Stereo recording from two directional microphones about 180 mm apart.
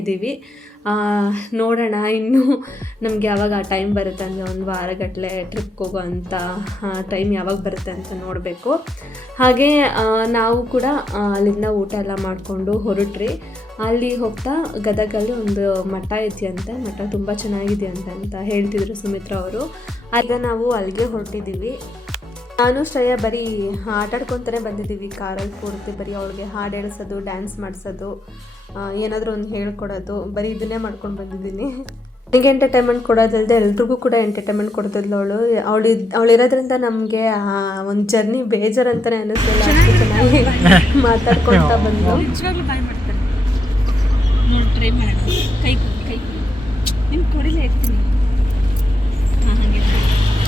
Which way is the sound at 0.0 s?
5° left (ahead or behind).